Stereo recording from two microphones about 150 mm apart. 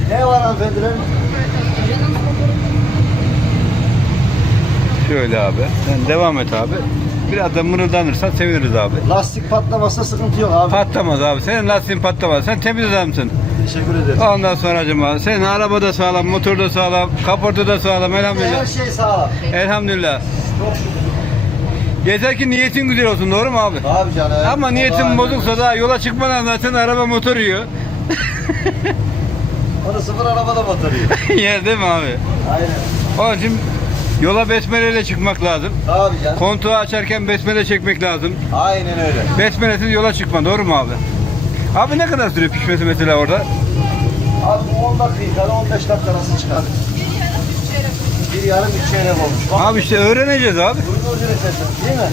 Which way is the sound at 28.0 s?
10° left (ahead or behind).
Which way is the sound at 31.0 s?
10° left (ahead or behind).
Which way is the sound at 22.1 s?
10° left (ahead or behind).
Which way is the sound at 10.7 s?
10° left (ahead or behind).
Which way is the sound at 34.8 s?
5° left (ahead or behind).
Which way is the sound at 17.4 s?
10° left (ahead or behind).